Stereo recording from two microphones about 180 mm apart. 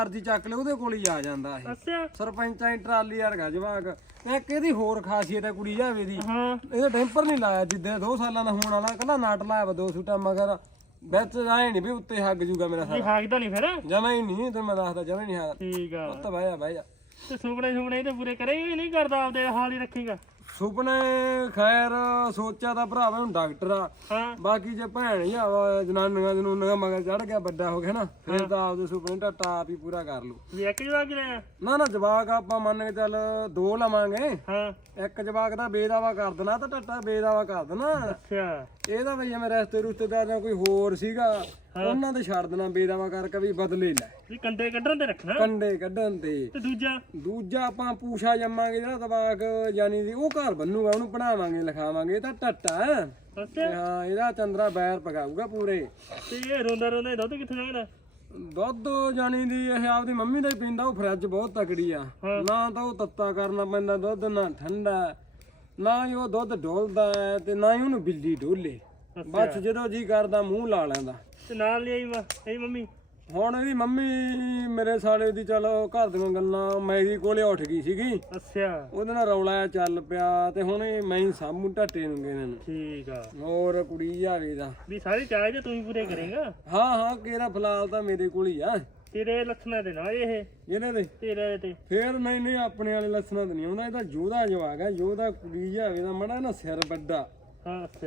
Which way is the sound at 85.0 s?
60° right (ahead or behind).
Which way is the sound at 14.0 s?
25° right (ahead or behind).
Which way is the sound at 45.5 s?
20° right (ahead or behind).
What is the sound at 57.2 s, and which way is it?
Speech, 55° right (ahead or behind).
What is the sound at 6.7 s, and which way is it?
Speech, 20° right (ahead or behind).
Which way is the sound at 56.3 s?
65° right (ahead or behind).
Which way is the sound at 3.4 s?
35° right (ahead or behind).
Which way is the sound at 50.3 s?
15° right (ahead or behind).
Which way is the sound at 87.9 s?
55° right (ahead or behind).